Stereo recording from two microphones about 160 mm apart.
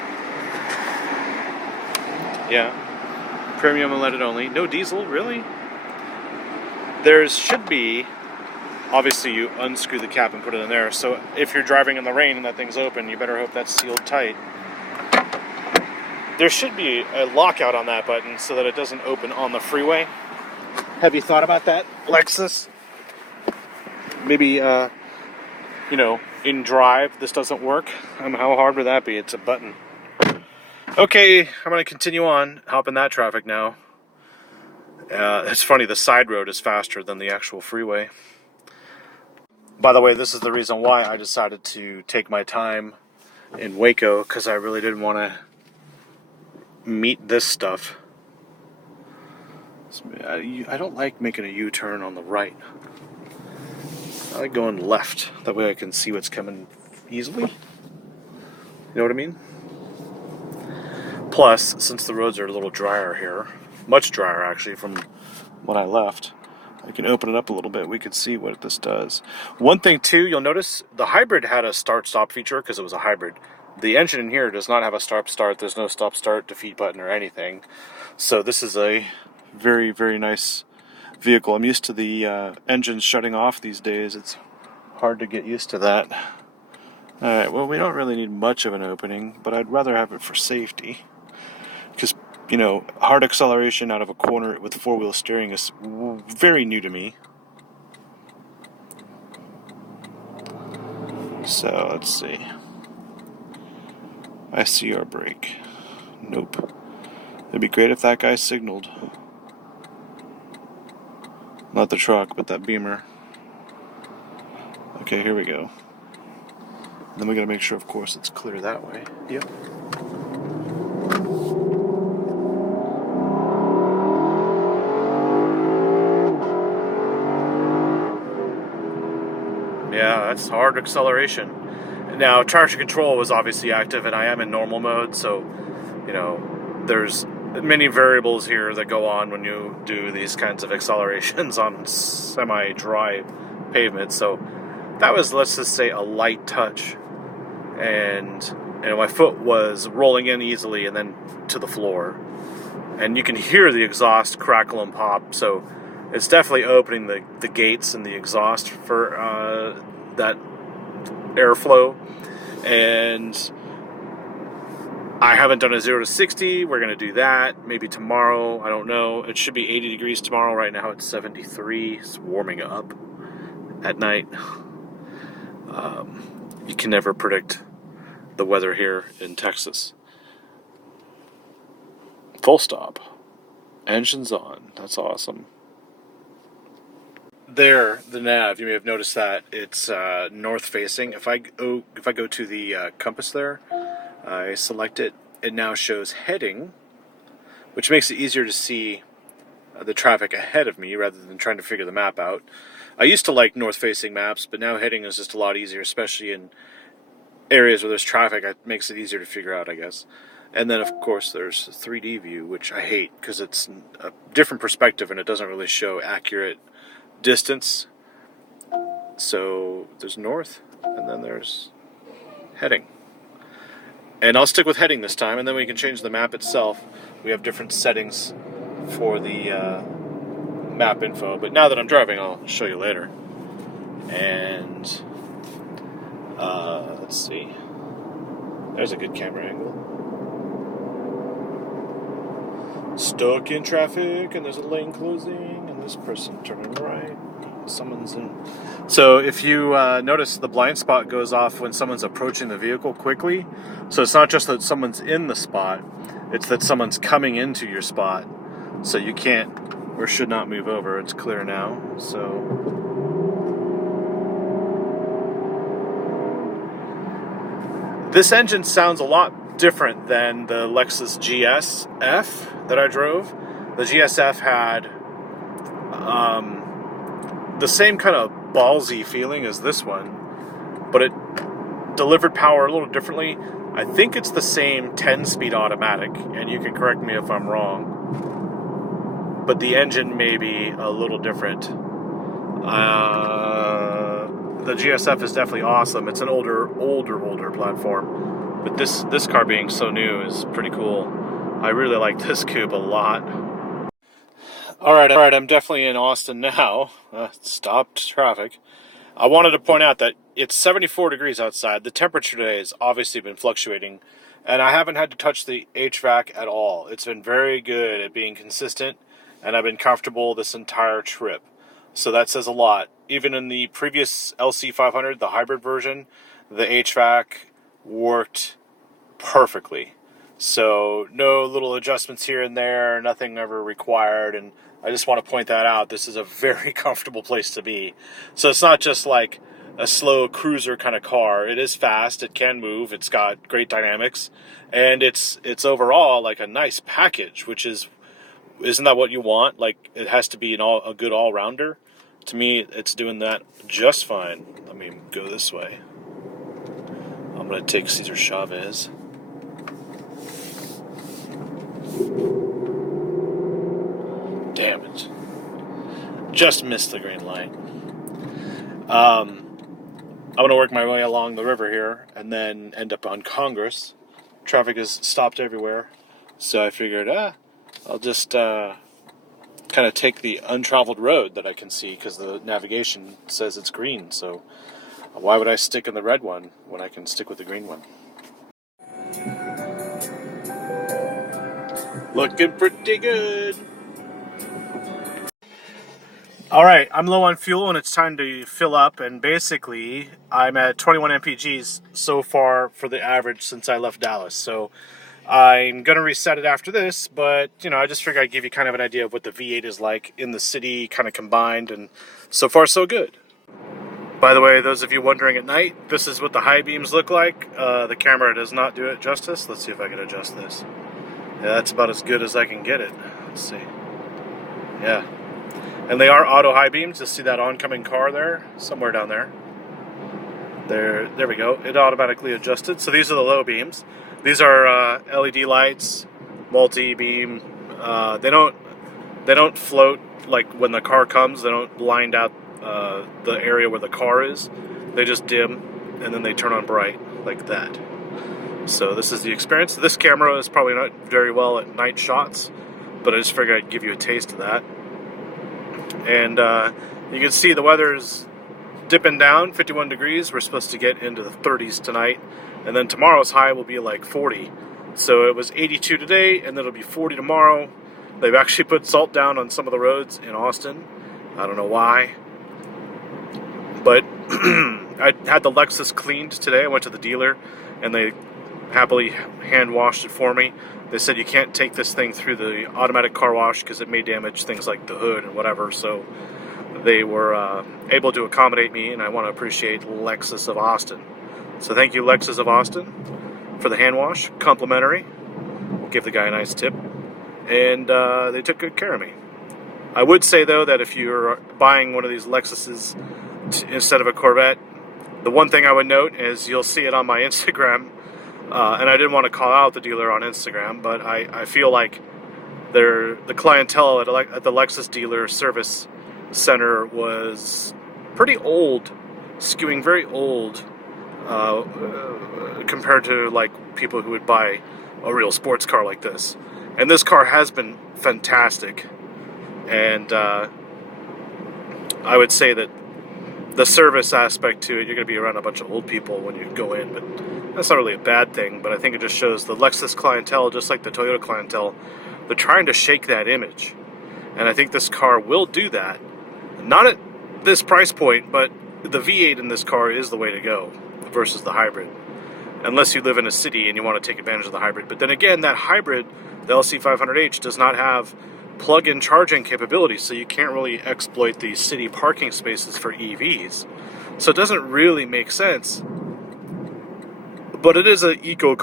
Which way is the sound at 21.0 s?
35° left (ahead or behind).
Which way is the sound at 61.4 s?
15° right (ahead or behind).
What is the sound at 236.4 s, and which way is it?
Speech, 40° right (ahead or behind).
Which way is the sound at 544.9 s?
10° right (ahead or behind).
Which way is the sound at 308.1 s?
40° right (ahead or behind).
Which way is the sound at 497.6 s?
15° right (ahead or behind).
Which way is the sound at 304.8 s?
35° right (ahead or behind).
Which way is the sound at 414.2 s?
15° right (ahead or behind).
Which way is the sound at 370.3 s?
35° right (ahead or behind).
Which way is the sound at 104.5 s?
50° right (ahead or behind).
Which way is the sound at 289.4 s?
20° right (ahead or behind).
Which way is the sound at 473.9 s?
15° right (ahead or behind).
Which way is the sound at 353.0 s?
50° right (ahead or behind).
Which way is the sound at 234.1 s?
30° right (ahead or behind).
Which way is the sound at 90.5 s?
50° right (ahead or behind).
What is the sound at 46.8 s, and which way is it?
Speech, centre (ahead or behind).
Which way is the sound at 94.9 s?
55° right (ahead or behind).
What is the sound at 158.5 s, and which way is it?
Speech, 20° right (ahead or behind).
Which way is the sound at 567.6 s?
15° right (ahead or behind).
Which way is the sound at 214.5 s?
15° right (ahead or behind).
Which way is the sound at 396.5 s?
Centre (ahead or behind).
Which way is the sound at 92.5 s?
50° right (ahead or behind).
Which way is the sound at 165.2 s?
30° right (ahead or behind).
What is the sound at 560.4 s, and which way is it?
Speech, 5° right (ahead or behind).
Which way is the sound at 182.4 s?
30° right (ahead or behind).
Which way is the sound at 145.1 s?
15° right (ahead or behind).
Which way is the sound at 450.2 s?
15° right (ahead or behind).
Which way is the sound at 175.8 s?
35° right (ahead or behind).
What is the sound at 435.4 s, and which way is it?
Speech, 25° right (ahead or behind).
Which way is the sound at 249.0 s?
25° right (ahead or behind).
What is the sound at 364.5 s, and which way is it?
Vehicle, 40° right (ahead or behind).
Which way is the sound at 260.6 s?
5° right (ahead or behind).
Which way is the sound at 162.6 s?
35° right (ahead or behind).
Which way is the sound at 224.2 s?
30° right (ahead or behind).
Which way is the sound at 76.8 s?
5° right (ahead or behind).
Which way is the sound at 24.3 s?
20° left (ahead or behind).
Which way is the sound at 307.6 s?
45° right (ahead or behind).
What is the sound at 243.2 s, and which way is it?
Speech, 50° right (ahead or behind).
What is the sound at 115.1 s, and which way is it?
Speech, 50° right (ahead or behind).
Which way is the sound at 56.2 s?
Centre (ahead or behind).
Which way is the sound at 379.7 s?
45° right (ahead or behind).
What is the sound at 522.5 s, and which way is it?
Speech, 20° right (ahead or behind).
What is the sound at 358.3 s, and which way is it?
Speech, 40° right (ahead or behind).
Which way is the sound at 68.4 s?
40° right (ahead or behind).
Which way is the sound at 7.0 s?
5° right (ahead or behind).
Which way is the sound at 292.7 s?
40° right (ahead or behind).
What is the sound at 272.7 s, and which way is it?
Speech, 25° right (ahead or behind).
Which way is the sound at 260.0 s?
15° right (ahead or behind).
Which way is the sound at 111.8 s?
50° right (ahead or behind).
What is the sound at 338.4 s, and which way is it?
Speech, 35° right (ahead or behind).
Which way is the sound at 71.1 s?
10° right (ahead or behind).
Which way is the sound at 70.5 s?
10° right (ahead or behind).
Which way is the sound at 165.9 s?
15° right (ahead or behind).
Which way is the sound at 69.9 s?
20° right (ahead or behind).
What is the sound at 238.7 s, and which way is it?
Speech, 50° right (ahead or behind).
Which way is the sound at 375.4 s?
60° right (ahead or behind).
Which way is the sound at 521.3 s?
15° right (ahead or behind).